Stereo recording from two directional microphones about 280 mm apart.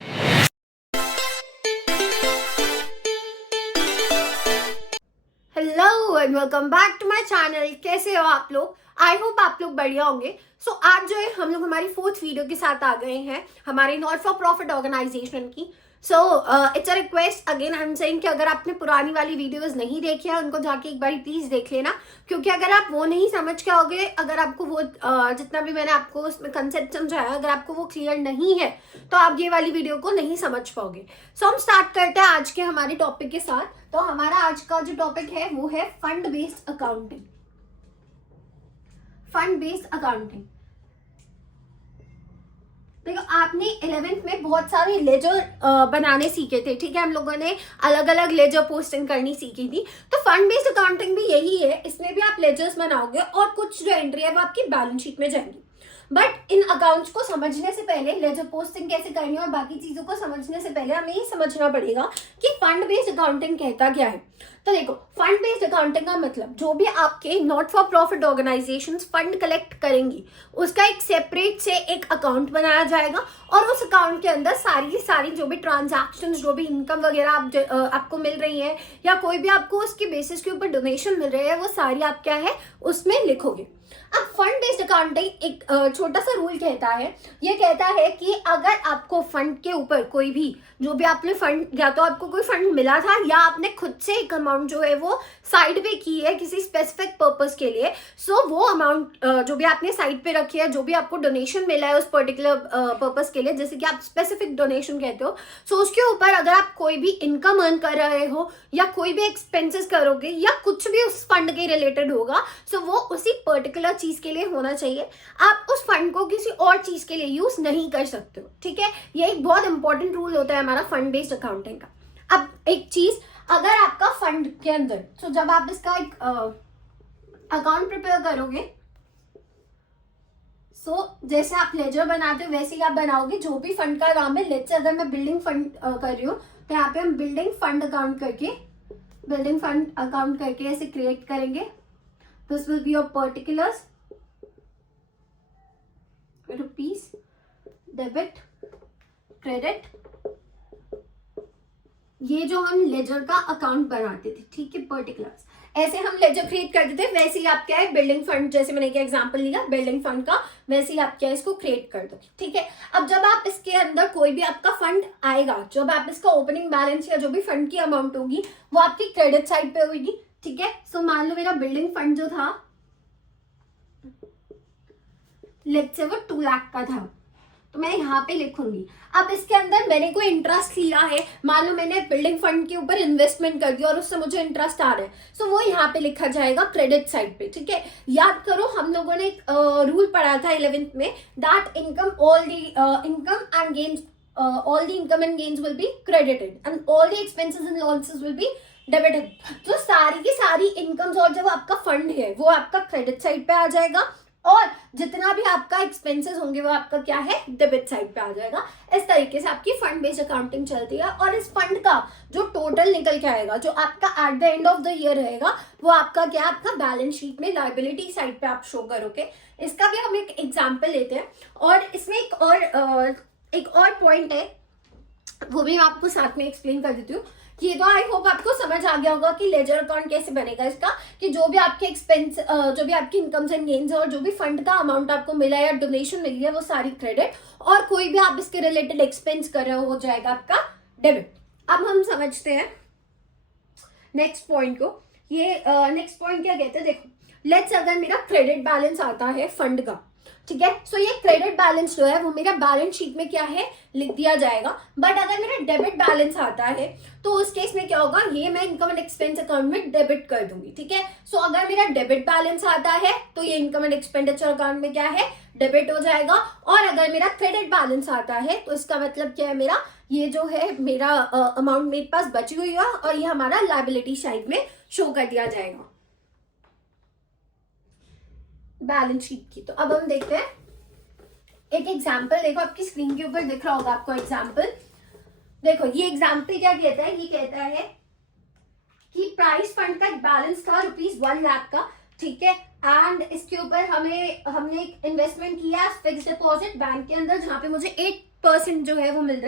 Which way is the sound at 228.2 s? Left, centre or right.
Centre.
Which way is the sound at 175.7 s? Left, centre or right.
Centre.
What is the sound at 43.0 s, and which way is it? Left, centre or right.
A woman's voice, centre.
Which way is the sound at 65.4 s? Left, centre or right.
Centre.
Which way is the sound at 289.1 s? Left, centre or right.
Right.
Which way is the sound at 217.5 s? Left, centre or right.
Right.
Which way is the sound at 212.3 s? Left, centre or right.
Centre.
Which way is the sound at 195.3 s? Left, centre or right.
Centre.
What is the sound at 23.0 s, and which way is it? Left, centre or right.
A woman's voice, centre.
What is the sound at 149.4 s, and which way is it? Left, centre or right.
A woman's voice, centre.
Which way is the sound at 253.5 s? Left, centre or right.
Centre.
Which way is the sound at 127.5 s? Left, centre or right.
Centre.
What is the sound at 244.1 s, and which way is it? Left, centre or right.
A woman's voice, right.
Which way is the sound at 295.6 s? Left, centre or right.
Right.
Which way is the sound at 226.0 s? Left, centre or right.
Right.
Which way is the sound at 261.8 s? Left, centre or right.
Centre.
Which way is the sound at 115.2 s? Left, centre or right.
Centre.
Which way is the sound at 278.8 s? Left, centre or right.
Right.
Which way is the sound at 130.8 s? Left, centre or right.
Centre.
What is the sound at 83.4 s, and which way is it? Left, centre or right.
A woman's voice, centre.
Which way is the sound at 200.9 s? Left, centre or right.
Centre.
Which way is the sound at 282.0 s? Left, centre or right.
Centre.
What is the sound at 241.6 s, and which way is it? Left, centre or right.
A woman's voice, right.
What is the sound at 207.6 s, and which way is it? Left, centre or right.
A woman's voice, right.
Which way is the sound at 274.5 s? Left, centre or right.
Right.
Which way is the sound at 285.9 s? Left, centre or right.
Right.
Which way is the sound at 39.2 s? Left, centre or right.
Centre.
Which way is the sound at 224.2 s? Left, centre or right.
Centre.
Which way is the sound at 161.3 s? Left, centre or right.
Centre.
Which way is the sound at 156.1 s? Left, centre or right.
Centre.